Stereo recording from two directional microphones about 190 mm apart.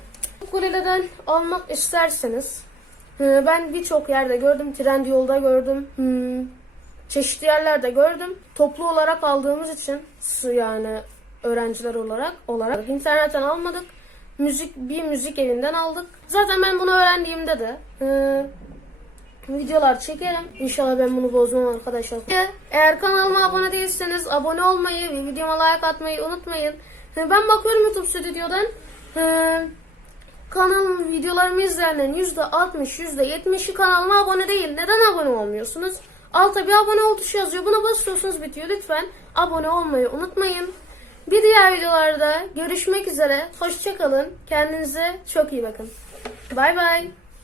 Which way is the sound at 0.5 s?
15° left (ahead or behind).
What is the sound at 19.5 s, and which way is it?
A woman's voice, 15° left (ahead or behind).